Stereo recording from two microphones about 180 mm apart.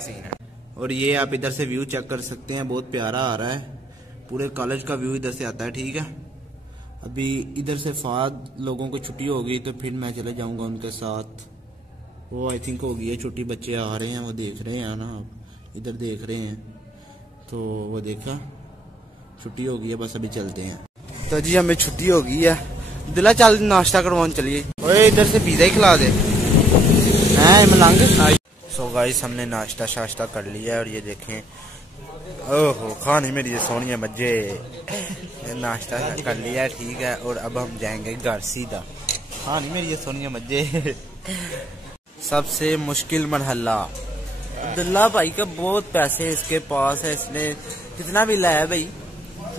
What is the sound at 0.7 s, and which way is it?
A man's voice, 5° right (ahead or behind).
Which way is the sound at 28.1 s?
Centre (ahead or behind).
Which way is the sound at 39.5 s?
20° right (ahead or behind).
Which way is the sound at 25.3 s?
Centre (ahead or behind).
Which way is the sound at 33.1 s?
10° left (ahead or behind).